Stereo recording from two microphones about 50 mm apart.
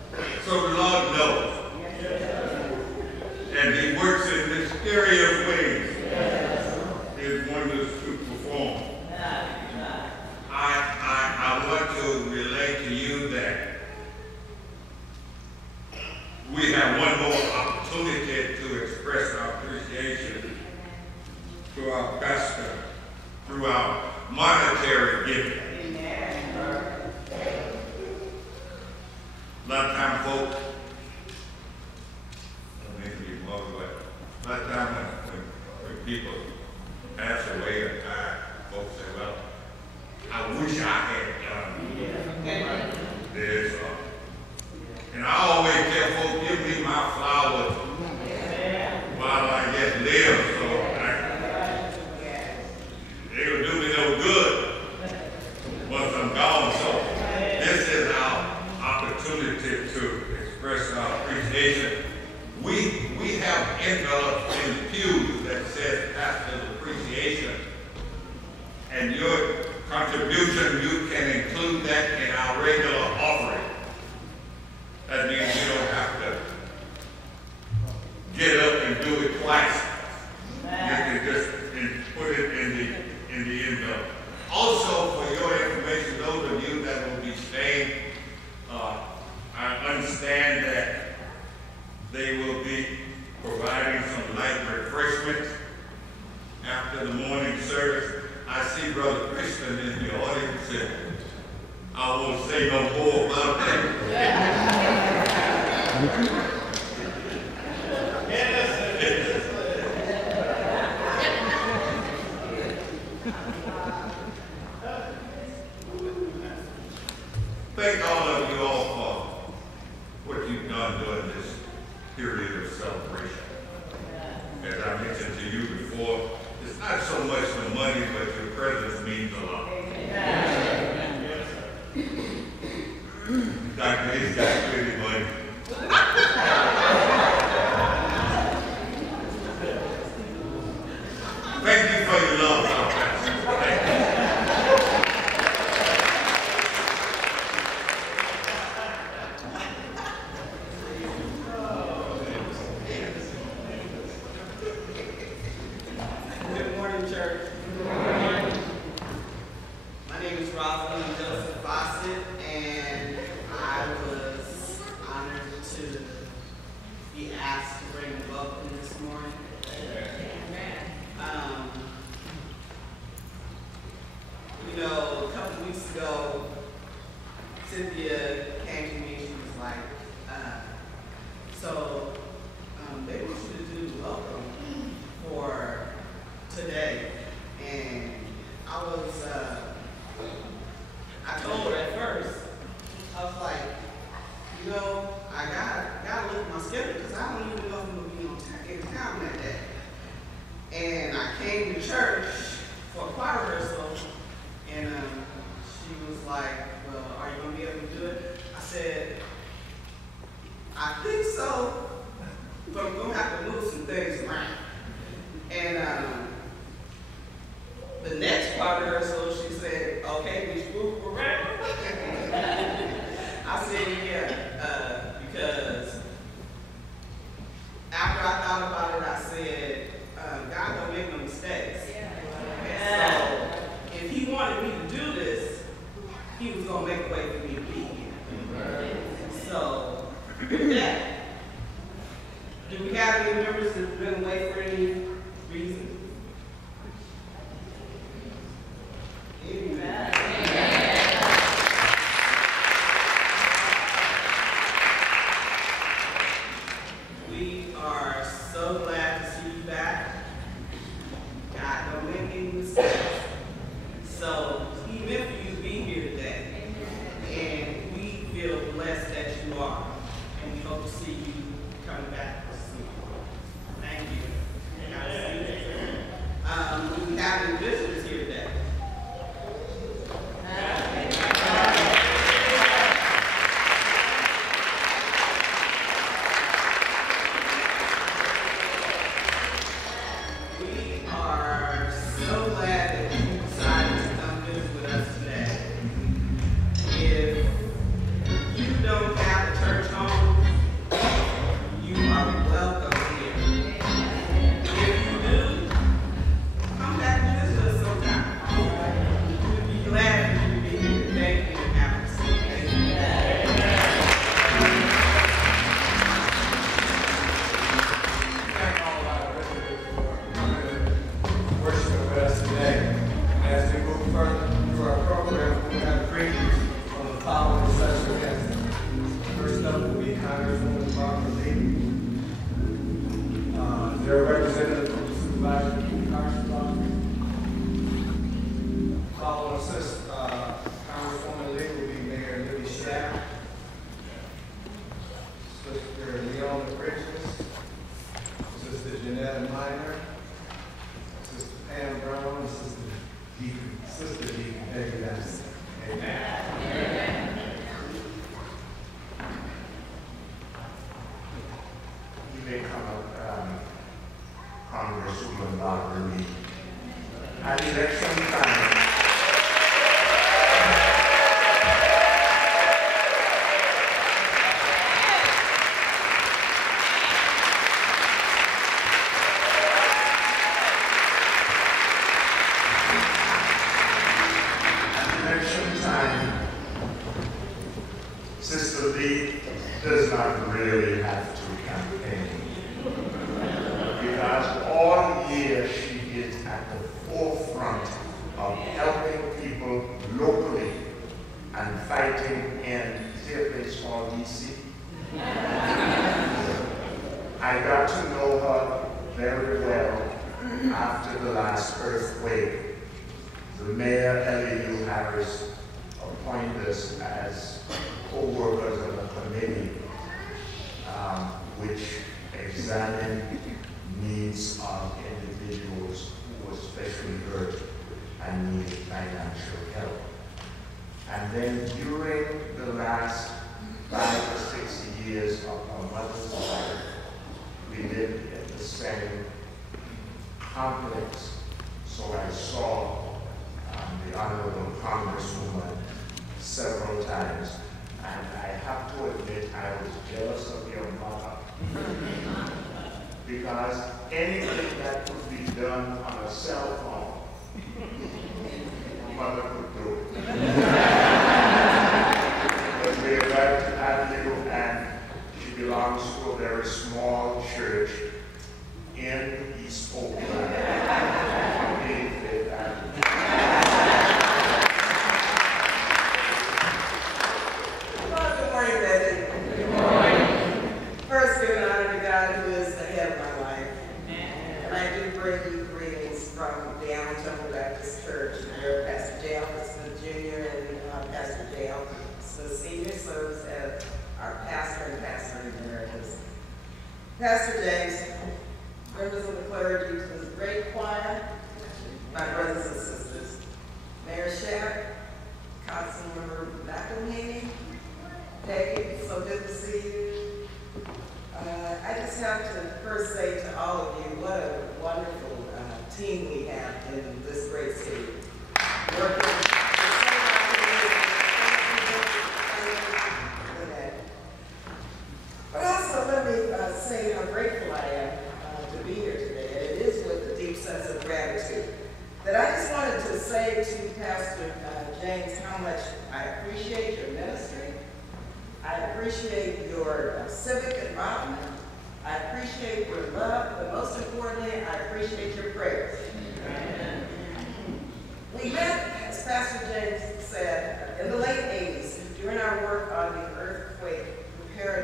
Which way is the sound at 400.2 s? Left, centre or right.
Centre.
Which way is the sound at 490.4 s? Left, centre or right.
Centre.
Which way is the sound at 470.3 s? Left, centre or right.
Centre.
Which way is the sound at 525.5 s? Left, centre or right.
Centre.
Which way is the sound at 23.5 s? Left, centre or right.
Centre.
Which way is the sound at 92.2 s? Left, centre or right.
Centre.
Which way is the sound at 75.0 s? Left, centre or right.
Centre.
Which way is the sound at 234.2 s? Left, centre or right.
Centre.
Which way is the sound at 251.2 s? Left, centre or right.
Centre.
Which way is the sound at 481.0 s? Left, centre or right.
Centre.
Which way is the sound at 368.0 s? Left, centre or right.
Centre.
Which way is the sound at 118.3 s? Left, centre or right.
Centre.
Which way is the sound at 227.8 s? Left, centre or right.
Centre.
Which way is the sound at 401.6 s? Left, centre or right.
Centre.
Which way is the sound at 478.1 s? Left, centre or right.
Centre.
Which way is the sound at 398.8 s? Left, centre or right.
Centre.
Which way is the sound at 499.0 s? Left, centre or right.
Centre.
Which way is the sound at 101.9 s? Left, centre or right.
Centre.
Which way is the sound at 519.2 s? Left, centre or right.
Centre.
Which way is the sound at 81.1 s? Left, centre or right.
Centre.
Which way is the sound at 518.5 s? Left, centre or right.
Left.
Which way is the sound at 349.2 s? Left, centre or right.
Centre.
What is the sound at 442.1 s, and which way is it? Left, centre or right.
Speech, centre.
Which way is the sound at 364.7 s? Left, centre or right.
Centre.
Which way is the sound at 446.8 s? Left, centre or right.
Centre.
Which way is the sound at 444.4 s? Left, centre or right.
Centre.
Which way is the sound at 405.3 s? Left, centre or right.
Centre.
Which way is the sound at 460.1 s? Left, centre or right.
Centre.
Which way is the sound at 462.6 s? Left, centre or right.
Centre.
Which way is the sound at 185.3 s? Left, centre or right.
Centre.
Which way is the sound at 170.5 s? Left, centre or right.
Centre.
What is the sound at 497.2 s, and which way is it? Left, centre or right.
A woman's voice, centre.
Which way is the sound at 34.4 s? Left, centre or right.
Centre.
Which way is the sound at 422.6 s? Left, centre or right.
Centre.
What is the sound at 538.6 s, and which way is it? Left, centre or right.
A man's voice, centre.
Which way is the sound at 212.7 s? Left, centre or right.
Centre.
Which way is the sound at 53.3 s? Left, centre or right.
Centre.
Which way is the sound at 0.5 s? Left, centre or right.
Centre.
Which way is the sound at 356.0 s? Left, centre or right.
Centre.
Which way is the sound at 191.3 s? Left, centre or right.
Centre.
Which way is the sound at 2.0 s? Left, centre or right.
Centre.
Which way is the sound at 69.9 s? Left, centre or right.
Centre.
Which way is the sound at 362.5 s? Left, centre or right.
Centre.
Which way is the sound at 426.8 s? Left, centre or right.
Centre.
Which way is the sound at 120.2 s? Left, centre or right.
Centre.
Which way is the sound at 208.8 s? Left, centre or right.
Centre.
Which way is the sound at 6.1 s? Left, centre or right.
Centre.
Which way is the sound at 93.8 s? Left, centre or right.
Centre.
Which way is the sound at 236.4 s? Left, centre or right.
Centre.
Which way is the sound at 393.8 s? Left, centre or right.
Centre.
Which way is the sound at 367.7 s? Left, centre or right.
Centre.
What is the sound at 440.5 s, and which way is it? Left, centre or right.
Speech, centre.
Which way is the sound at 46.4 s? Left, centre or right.
Centre.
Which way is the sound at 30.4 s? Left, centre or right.
Centre.